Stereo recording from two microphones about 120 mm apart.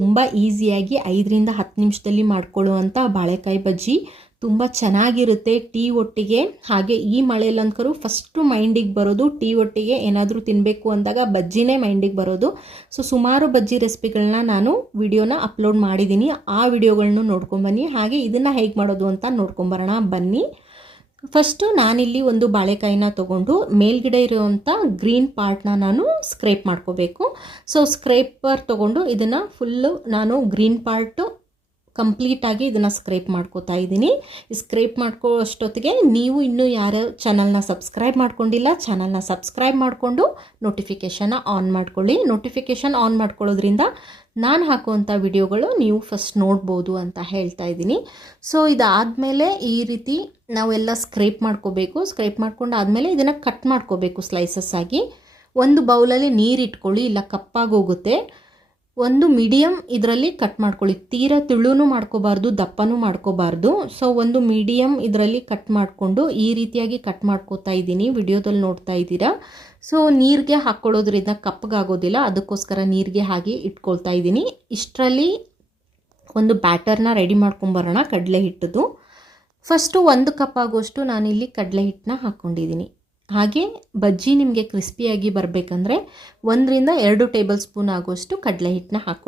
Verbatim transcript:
ತುಂಬ ಈಸಿಯಾಗಿ ಐದರಿಂದ ಹತ್ತು ನಿಮಿಷದಲ್ಲಿ ಮಾಡ್ಕೊಳ್ಳುವಂಥ ಬಾಳೆಕಾಯಿ ಬಜ್ಜಿ ತುಂಬ ಚೆನ್ನಾಗಿರುತ್ತೆ ಟೀ ಒಟ್ಟಿಗೆ. ಹಾಗೆ ಈ ಮಳೆಯಲ್ಲಂಕರು ಫಸ್ಟು ಮೈಂಡಿಗೆ ಬರೋದು ಟೀ ಒಟ್ಟಿಗೆ ಏನಾದರೂ ತಿನ್ನಬೇಕು ಅಂದಾಗ ಬಜ್ಜಿನೇ ಮೈಂಡಿಗೆ ಬರೋದು. ಸೊ ಸುಮಾರು ಬಜ್ಜಿ ರೆಸಿಪಿಗಳನ್ನ ನಾನು ವಿಡಿಯೋನ ಅಪ್ಲೋಡ್ ಮಾಡಿದ್ದೀನಿ, ಆ ವಿಡಿಯೋಗಳನ್ನೂ ನೋಡ್ಕೊಂಬನ್ನಿ. ಹಾಗೆ ಇದನ್ನು ಹೇಗೆ ಮಾಡೋದು ಅಂತ ನೋಡ್ಕೊಂಬರೋಣ ಬನ್ನಿ. ಫಸ್ಟು ನಾನಿಲ್ಲಿ ಒಂದು ಬಾಳೆಕಾಯಿನ ತೊಗೊಂಡು ಮೇಲ್ಗಡೆ ಇರುವಂಥ ಗ್ರೀನ್ ಪಾರ್ಟ್ನ ನಾನು ಸ್ಕ್ರೇಪ್ ಮಾಡ್ಕೋಬೇಕು. ಸೊ ಸ್ಕ್ರೇಪರ್ ತೊಗೊಂಡು ಇದನ್ನು ಫುಲ್ಲು ನಾನು ಗ್ರೀನ್ ಪಾರ್ಟು ಕಂಪ್ಲೀಟಾಗಿ ಇದನ್ನು ಸ್ಕ್ರೇಪ್ ಮಾಡ್ಕೋತಾ ಇದ್ದೀನಿ. ಸ್ಕ್ರೇಪ್ ಮಾಡ್ಕೋ ಅಷ್ಟೊತ್ತಿಗೆ ನೀವು ಇನ್ನೂ ಯಾರು ಚಾನಲ್ನ ಸಬ್ಸ್ಕ್ರೈಬ್ ಮಾಡ್ಕೊಂಡಿಲ್ಲ ಚಾನಲ್ನ ಸಬ್ಸ್ಕ್ರೈಬ್ ಮಾಡಿಕೊಂಡು ನೋಟಿಫಿಕೇಷನ್ನ ಆನ್ ಮಾಡ್ಕೊಳ್ಳಿ. ನೋಟಿಫಿಕೇಷನ್ ಆನ್ ಮಾಡ್ಕೊಳ್ಳೋದ್ರಿಂದ ನಾನು ಹಾಕುವಂಥ ವಿಡಿಯೋಗಳು ನೀವು ಫಸ್ಟ್ ನೋಡ್ಬೋದು ಅಂತ ಹೇಳ್ತಾ ಇದ್ದೀನಿ. ಸೊ ಇದಾದಮೇಲೆ ಈ ರೀತಿ ನಾವೆಲ್ಲ ಸ್ಕ್ರೇಪ್ ಮಾಡ್ಕೋಬೇಕು. ಸ್ಕ್ರೇಪ್ ಮಾಡ್ಕೊಂಡು ಆದಮೇಲೆ ಇದನ್ನು ಕಟ್ ಮಾಡ್ಕೋಬೇಕು ಸ್ಲೈಸಸ್ ಆಗಿ. ಒಂದು ಬೌಲಲ್ಲಿ ನೀರು ಇಟ್ಕೊಳ್ಳಿ, ಇಲ್ಲ ಕಪ್ಪಾಗಿ ಹೋಗುತ್ತೆ. ಒಂದು ಮೀಡಿಯಮ್ ಇದರಲ್ಲಿ ಕಟ್ ಮಾಡ್ಕೊಳ್ಳಿ, ತೀರಾ ತಿಳುನೂ ಮಾಡ್ಕೋಬಾರ್ದು ದಪ್ಪನೂ ಮಾಡ್ಕೋಬಾರ್ದು. ಸೊ ಒಂದು ಮೀಡಿಯಮ್ ಇದರಲ್ಲಿ ಕಟ್ ಮಾಡಿಕೊಂಡು ಈ ರೀತಿಯಾಗಿ ಕಟ್ ಮಾಡ್ಕೋತಾ ಇದ್ದೀನಿ, ವಿಡಿಯೋದಲ್ಲಿ ನೋಡ್ತಾ ಇದ್ದೀರಾ. ಸೊ ನೀರಿಗೆ ಹಾಕ್ಕೊಳ್ಳೋದ್ರಿಂದ ಕಪ್ಪಗಾಗೋದಿಲ್ಲ, ಅದಕ್ಕೋಸ್ಕರ ನೀರಿಗೆ ಹಾಗೆ ಇಟ್ಕೊಳ್ತಾ ಇದ್ದೀನಿ. ಇಷ್ಟರಲ್ಲಿ ಒಂದು ಬ್ಯಾಟರ್ನ ರೆಡಿ ಮಾಡ್ಕೊಂಬರೋಣ ಕಡಲೆ ಹಿಟ್ಟದು. ಫಸ್ಟು ಒಂದು ಕಪ್ ಆಗೋಷ್ಟು ನಾನಿಲ್ಲಿ ಕಡಲೆ ಹಿಟ್ಟನ್ನ ಹಾಕ್ಕೊಂಡಿದ್ದೀನಿ. ಹಾಗೆ ಬಜ್ಜಿ ನಿಮಗೆ ಕ್ರಿಸ್ಪಿಯಾಗಿ ಬರಬೇಕಂದ್ರೆ ಒಂದರಿಂದ ಎರಡು ಟೇಬಲ್ ಸ್ಪೂನ್ ಆಗೋಷ್ಟು ಕಡಲೆ ಹಿಟ್ಟನ್ನ ಹಾಕಿ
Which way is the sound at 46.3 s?
30° right (ahead or behind).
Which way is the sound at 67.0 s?
45° right (ahead or behind).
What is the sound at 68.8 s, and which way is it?
Speech, 55° right (ahead or behind).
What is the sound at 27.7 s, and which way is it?
Speech, 40° right (ahead or behind).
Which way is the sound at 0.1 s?
65° right (ahead or behind).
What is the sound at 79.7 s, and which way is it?
A woman's voice, 30° right (ahead or behind).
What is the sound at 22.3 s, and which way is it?
Speech, 50° right (ahead or behind).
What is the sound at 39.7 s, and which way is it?
Speech, 40° right (ahead or behind).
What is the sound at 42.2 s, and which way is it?
Speech, 40° right (ahead or behind).